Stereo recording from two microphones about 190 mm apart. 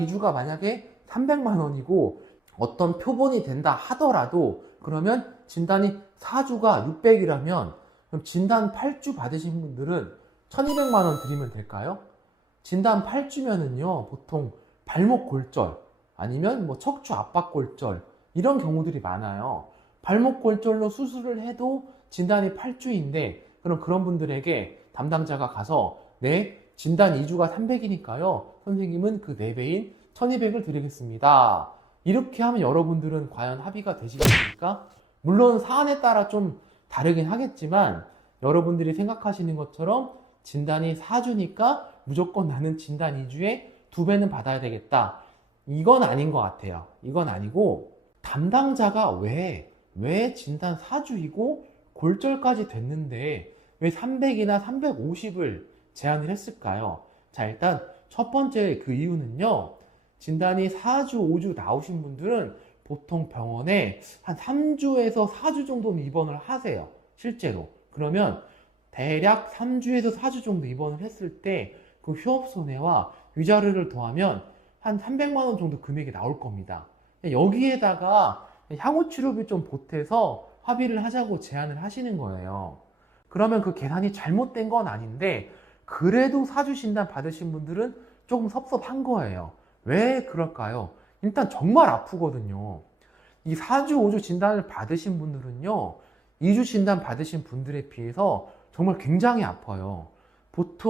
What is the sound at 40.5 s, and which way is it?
Speech, 30° right (ahead or behind).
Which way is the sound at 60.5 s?
40° right (ahead or behind).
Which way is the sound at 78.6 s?
Centre (ahead or behind).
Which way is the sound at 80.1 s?
Centre (ahead or behind).